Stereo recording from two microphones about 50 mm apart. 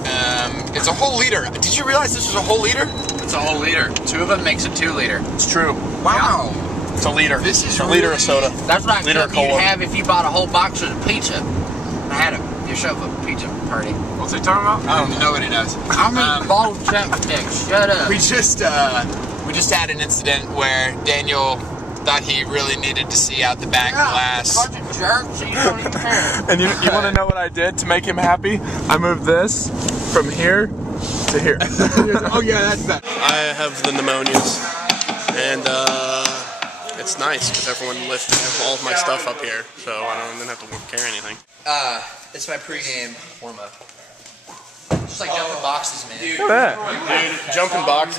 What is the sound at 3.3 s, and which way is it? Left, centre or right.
Speech, centre.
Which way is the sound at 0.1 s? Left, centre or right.
Centre.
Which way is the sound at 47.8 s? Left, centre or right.
Left.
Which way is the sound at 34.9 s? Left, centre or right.
Centre.